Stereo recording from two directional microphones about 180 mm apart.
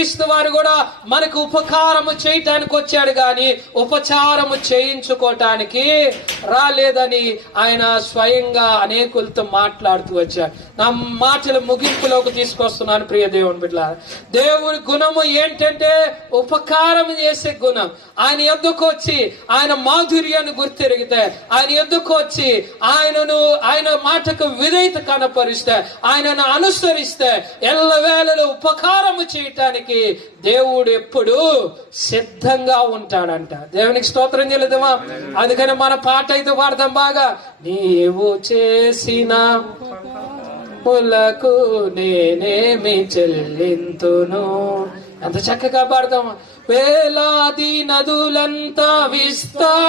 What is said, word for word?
క్రీస్తు వారు కూడా మనకు ఉపకారము చేయటానికి వచ్చాడు గాని ఉపచారము చేయించుకోవటానికి రాలేదని ఆయన స్వయంగా అనేకులతో మాట్లాడుతూ వచ్చాడు. నా మాటల ముగింపులోకి తీసుకొస్తున్నాను ప్రియ దేవుని బిడ్డలారా. దేవుని గుణము ఏంటంటే ఉపకారం చేసే గుణం. ఆయన యొద్దకు వచ్చి ఆయన మాధుర్యాన్ని గుర్తెరిగితే, ఆయన యొద్దకు వచ్చి ఆయనను ఆయన మాటకు విధేయత కనపరిస్తే, ఆయనను అనుసరిస్తే ఎల్లవేళలో ఉపకారము చేయటానికి దేవుడు ఎప్పుడు సిద్ధంగా ఉంటాడంట. దేవునికి స్తోత్రం చేయలేదమ్మా. అందుకని మన పాట అయితే పాడతాం బాగా. నీవు చేసిన పులకు నేనేమి చెల్లింతును. ఎంత చక్కగా పాడతామా. వేలాది నదులంతా విస్తా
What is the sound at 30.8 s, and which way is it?
A man's voice, 25° left (ahead or behind).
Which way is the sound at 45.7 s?
25° left (ahead or behind).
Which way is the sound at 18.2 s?
25° left (ahead or behind).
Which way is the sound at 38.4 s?
25° left (ahead or behind).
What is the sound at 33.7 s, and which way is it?
Mantra, 25° left (ahead or behind).